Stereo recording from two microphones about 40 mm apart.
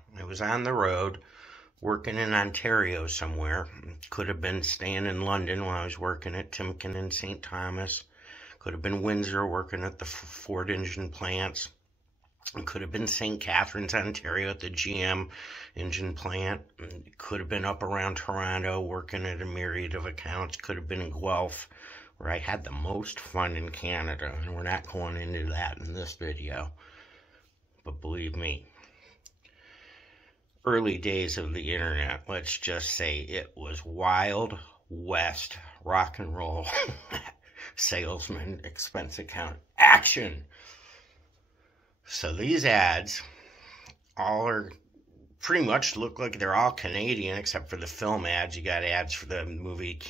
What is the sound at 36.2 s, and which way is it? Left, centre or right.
Speech, left.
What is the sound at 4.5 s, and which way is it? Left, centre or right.
Speech, left.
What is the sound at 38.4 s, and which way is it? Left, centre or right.
Speech, left.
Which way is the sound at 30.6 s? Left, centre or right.
Centre.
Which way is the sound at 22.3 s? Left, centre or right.
Left.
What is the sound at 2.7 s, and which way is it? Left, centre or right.
Speech, left.